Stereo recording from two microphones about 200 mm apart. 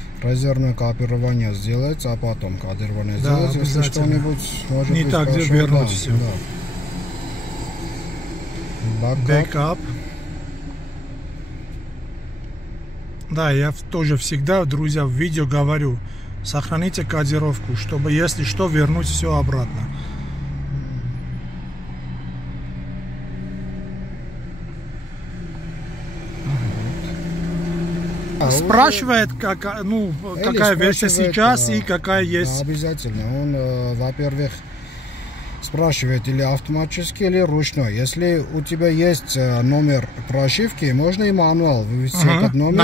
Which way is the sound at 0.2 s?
60° left (ahead or behind).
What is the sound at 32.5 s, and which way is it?
Speech, 60° left (ahead or behind).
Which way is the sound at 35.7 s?
60° left (ahead or behind).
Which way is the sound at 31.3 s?
5° left (ahead or behind).